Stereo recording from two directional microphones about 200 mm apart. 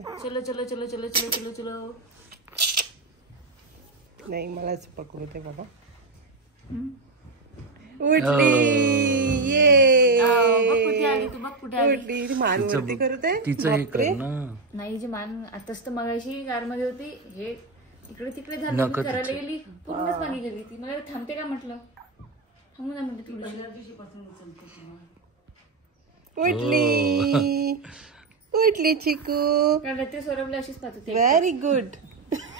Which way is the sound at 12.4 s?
55° right (ahead or behind).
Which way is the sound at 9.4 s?
65° right (ahead or behind).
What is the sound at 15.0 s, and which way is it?
A woman's voice, 15° left (ahead or behind).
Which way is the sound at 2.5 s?
50° right (ahead or behind).